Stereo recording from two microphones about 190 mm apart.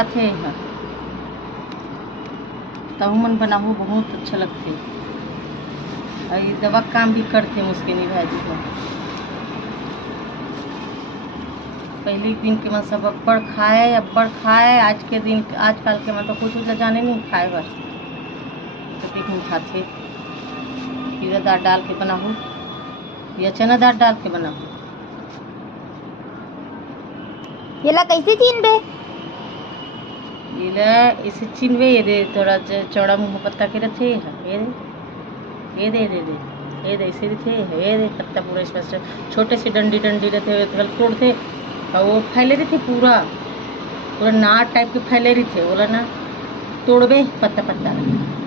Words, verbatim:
थे तब मन बनाहू बहुत अच्छा लगते। और दवा काम भी करते मुझके निभा जी को। पहले दिन के मैं सब अब्बड़ खाए अब्बड़ खाए आज के दिन आजकल के मैं तो कुछ कुछ जाने नहीं खाए बस तो देखूँ खाते हीरा दाल डाल के बनाऊँ या चना दाल डाल के बनाऊँ। ये ला कैसे चीनबे? ये ला इसे चीनबे ये दे थोड़ा चौड़ा मुँह पत्ता के रखे है ये दे ये दे दे दे ये दे इसे थे ये दे पत्ता पूरा इसमें छोटे से डंडी डंडी रहते हुए तोड़ते और वो फैले रही थे पूरा पूरा नाट टाइप के फैले रही थे बोला ना तोड़बे पत्ता पत्ता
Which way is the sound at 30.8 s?
65° right (ahead or behind).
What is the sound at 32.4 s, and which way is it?
Speech, 60° right (ahead or behind).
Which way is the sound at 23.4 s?
65° right (ahead or behind).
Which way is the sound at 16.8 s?
65° right (ahead or behind).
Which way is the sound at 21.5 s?
65° right (ahead or behind).